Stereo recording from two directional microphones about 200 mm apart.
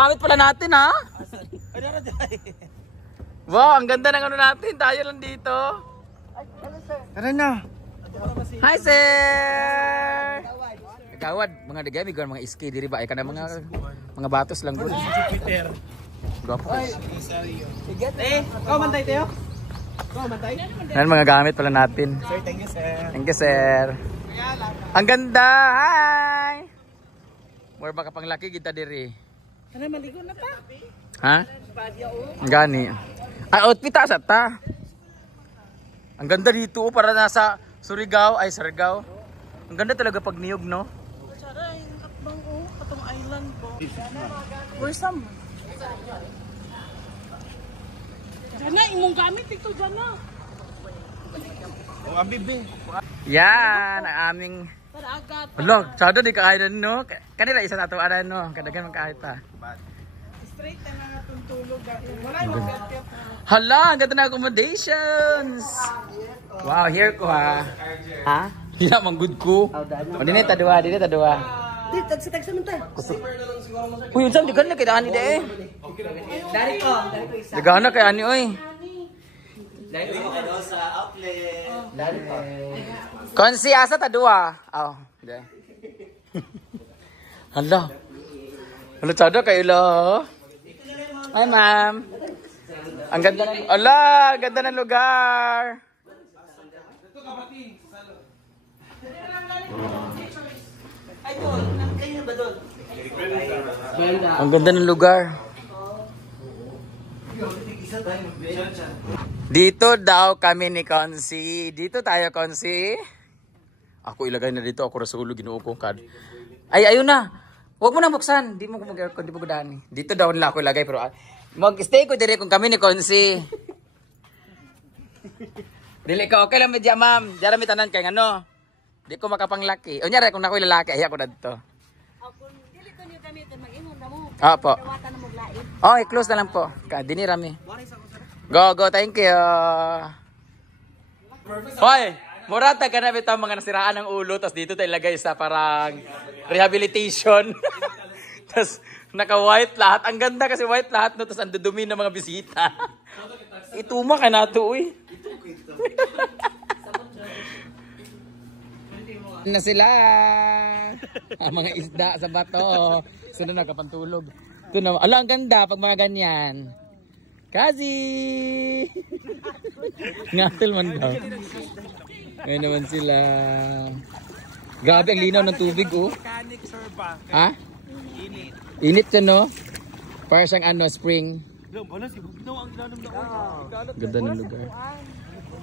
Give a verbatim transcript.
Gamit pala natin ha? Wow, ang ganda ng ano natin. Tayo lang dito. Tara na. Hi sir! Kagawad, mga digay, may mga iski diri ba? Ay ka na mga mga batos lang gud. Gapos. Eh, ikaw mantay tayo? Ikaw mantay? Yan mga gamit pala natin. Sir, thank you sir. Thank you sir. Ang ganda! Hi! More baka pang laki kita diri. Ano maligo na ta? Ha? Gani. Ay, outfit ta sa ta. Ang ganda dito para nasa Surigao, ay Surigao. Ang ganda talaga pag niyog, no? Saray, atbang oh, katong island po. Where's some? Jana, imong gamit ito, Jana. Oh, abibi. Yan, ang aming... Hello, sada di kainan no. Kanila isa nato aran no. Kadagan man kahit ta. Straight na nga tuntulog dahil wala yung gatip. Hala, ang ganda ng accommodations. Wow, here ko ha. Ha? Yeah, mang good ko. O dinit ta duwa, dinit ta duwa. Dit, tag sa tag sa menta. Uy, unsam di kanila kay ani de eh. Dari ko, dari ko isa. Daga na kay ani oy. Dari ko sa outlet. Dari ko. Konsi asa ta dua. Oh, de. Hala. Hala tada kay ila. Hi ma'am. Ang ganda ng ala, ganda ng lugar. Ito kapatid. Ay doon, nandiyan ba doon? Ang ganda ng lugar. Dito daw kami ni Konsi. Dito tayo Konsi. Ako ilagay na dito, ako rasulo ginuo ko kad. Ay ayun na. Huwag mo na buksan. Di mo ko mag-aircon, di mo gudani. Dito daw nila ako ilagay pero mag-stay ko dire kung kami ni Konsi. Dili ko okay lang medya ma'am. Diara mi tanan kay ngano. Di ko makapanglaki. O nyari kung nakoy lalaki ay ako dadto. Ako dili ko niyo gamiton mag-ingon na mo. Opo. Dawatan na mo lain. Oh, i-close na lang po. Ka dinhi rami. Go go, thank you. Hoy, murata ka na bitaw mga nasiraan ng ulo tas dito tayo ilagay sa parang rehabilitation. Tas naka-white lahat. Ang ganda kasi white lahat no tas ang dudumi ng mga bisita. Ituma ka na to uy. Na sila. Ang mga isda sa bato. Sino nakapantulog? Ito na. Ala, ang ganda pag mga ganyan. Kazi! Ngatal man daw. Ngayon naman sila. Grabe ang linaw ng tubig oh. Ha? Init. Init siya no? Para siyang ano, spring. Ganda ng lugar.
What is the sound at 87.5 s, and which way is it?
A man's voice, 25° left (ahead or behind).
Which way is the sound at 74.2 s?
10° right (ahead or behind).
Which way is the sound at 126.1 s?
55° left (ahead or behind).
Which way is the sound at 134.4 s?
15° left (ahead or behind).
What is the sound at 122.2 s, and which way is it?
Speech, 20° left (ahead or behind).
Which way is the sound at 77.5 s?
10° left (ahead or behind).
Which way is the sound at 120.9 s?
Centre (ahead or behind).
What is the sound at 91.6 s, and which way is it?
A woman's voice, 10° left (ahead or behind).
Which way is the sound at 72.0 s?
15° left (ahead or behind).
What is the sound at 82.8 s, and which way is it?
A woman's voice, 25° left (ahead or behind).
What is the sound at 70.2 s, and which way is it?
A man's voice, 15° right (ahead or behind).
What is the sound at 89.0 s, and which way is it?
A woman's voice, 5° left (ahead or behind).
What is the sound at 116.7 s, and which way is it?
A man's voice, 20° left (ahead or behind).